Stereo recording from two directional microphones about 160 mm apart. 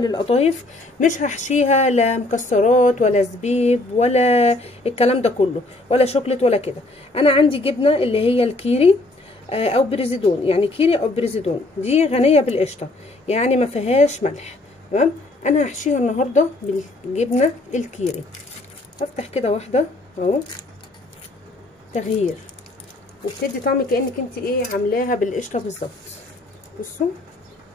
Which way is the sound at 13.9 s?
45° left (ahead or behind).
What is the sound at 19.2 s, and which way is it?
Speech, 40° left (ahead or behind).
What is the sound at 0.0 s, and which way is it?
Speech, 30° left (ahead or behind).